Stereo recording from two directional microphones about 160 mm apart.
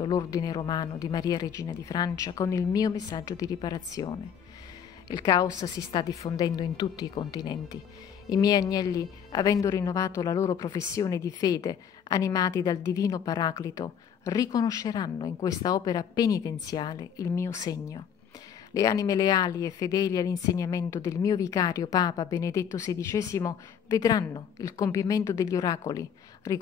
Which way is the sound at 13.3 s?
20° left (ahead or behind).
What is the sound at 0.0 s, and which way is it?
A woman's voice, 25° left (ahead or behind).